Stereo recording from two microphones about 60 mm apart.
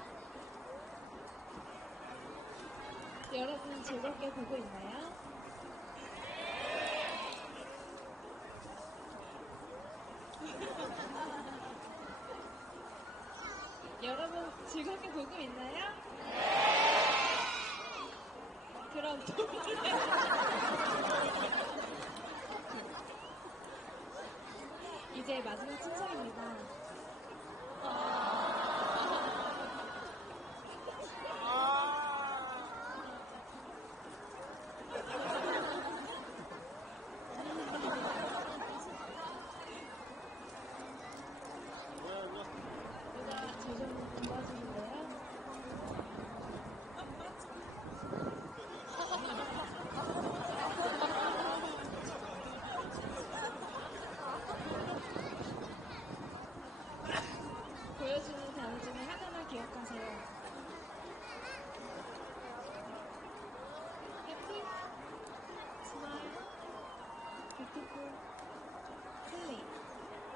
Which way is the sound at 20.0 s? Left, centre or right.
Right.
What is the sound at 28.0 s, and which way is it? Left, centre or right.
Chant, centre.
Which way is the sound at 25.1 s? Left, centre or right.
Centre.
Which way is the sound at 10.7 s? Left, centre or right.
Centre.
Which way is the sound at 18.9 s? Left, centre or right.
Centre.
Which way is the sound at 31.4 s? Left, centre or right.
Right.